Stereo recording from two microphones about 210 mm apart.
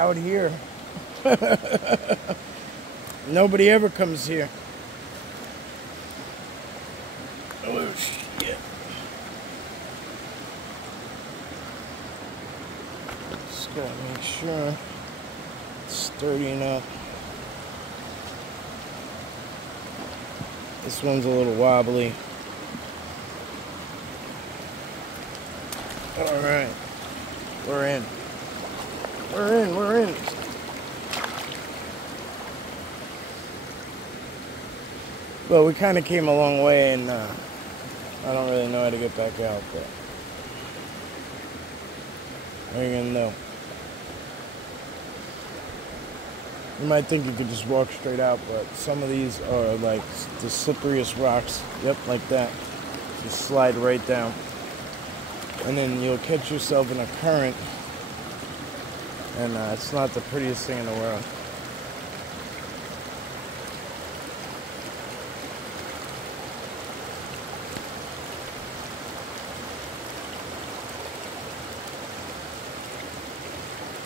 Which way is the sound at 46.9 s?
25° right (ahead or behind).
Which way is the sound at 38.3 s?
25° right (ahead or behind).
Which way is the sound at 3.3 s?
35° right (ahead or behind).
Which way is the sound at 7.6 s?
30° right (ahead or behind).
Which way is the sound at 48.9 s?
45° right (ahead or behind).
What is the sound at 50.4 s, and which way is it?
Speech, 40° right (ahead or behind).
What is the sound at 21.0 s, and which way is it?
Speech, 30° right (ahead or behind).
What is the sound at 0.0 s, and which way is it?
Speech, 40° right (ahead or behind).